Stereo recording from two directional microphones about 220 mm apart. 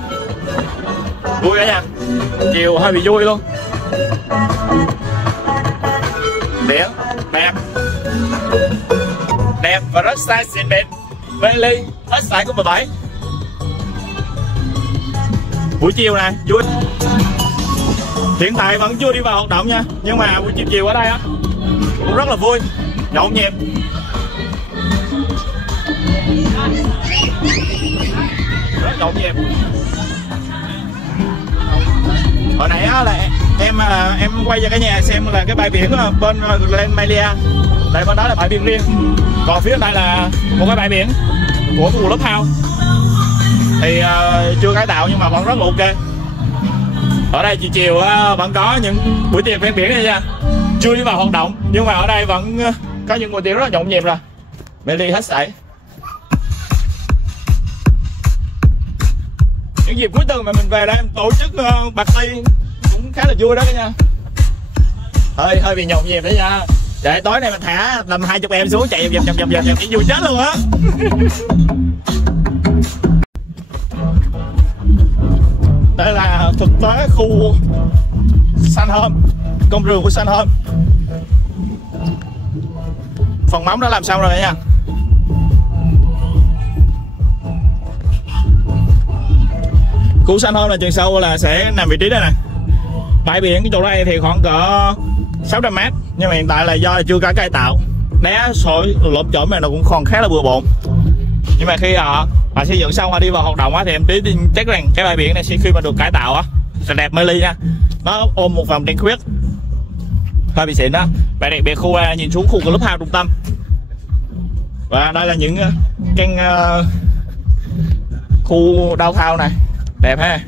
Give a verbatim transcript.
Vui cả nhà. Chiều hơi bị vui luôn. Biển đẹp, đẹp và rất xa xịn mịn. Bentley hết sải của mười bảy. Buổi chiều nè vui. Hiện tại vẫn chưa đi vào hoạt động nha, nhưng mà buổi chiều chiều ở đây á cũng rất là vui, nhộn nhịp. Rất nhộn nhịp. Hồi nãy á là em em quay cho cả nhà xem là cái bãi biển bên Glen Melia, đây bên đó là bãi biển riêng, còn phía đây là một cái bãi biển của Clubhouse thì uh, chưa cải tạo nhưng mà vẫn rất là ok. Ở đây chiều chiều uh, vẫn có những buổi tiệc ven biển này nha, chưa đi vào hoạt động nhưng mà ở đây vẫn uh, có những buổi tiệc rất là nhộn nhịp rồi. Bentley hết sảy. Những dịp cuối tuần mà mình về đây em tổ chức uh, party cũng khá là vui đó cả nha. Hơi hơi bị nhộn nhịp đấy nha. Để tối nay mình thả tầm hai chục em xuống chạy vòng vòng vòng vòng vòng vui chết luôn á. Đây là thực tế khu Sunhome, công trường của Sunhome. Phần móng đã làm xong rồi nha. Khu Sunhome là chừng sâu là sẽ nằm vị trí đây nè. Bãi biển cái chỗ đây thì khoảng cỡ sáu trăm mét, nhưng mà hiện tại là do là chưa có cải tạo, đá sỏi lộn chởm này nó cũng còn khá là bừa bộn. Nhưng mà khi họ họ xây dựng xong, họ đi vào hoạt động á, thì em tí chắc rằng cái bãi biển này sẽ khi mà được cải tạo á sẽ đẹp mê ly nha. Nó ôm một vòng đèn khuyết hơi bị xịn đó. Và đặc biệt khu nhìn xuống khu Clubhouse trung tâm. Và đây là những căn uh, khu downtown này đẹp ha.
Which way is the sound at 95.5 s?
10° left (ahead or behind).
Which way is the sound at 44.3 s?
5° right (ahead or behind).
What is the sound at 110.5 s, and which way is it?
Speech, 10° right (ahead or behind).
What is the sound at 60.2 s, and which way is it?
Speech, 15° right (ahead or behind).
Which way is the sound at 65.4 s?
15° right (ahead or behind).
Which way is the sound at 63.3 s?
15° right (ahead or behind).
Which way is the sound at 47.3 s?
5° right (ahead or behind).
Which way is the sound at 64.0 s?
50° left (ahead or behind).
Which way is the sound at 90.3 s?
20° left (ahead or behind).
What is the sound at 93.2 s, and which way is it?
A man's voice, 25° left (ahead or behind).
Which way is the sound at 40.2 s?
5° right (ahead or behind).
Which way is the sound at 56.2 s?
10° right (ahead or behind).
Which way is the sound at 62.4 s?
5° right (ahead or behind).